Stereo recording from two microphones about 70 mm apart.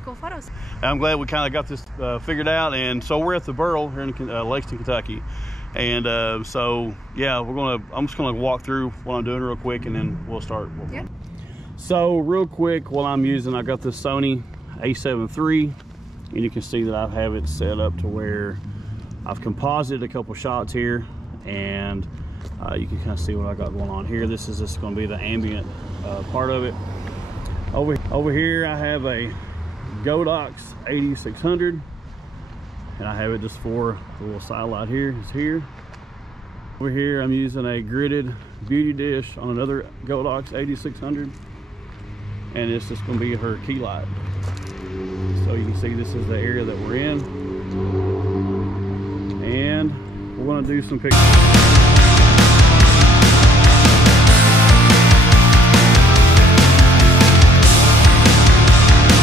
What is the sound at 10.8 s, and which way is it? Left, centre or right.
Speech, centre.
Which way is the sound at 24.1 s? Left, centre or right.
Right.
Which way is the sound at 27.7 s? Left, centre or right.
Right.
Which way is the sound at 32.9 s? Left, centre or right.
Right.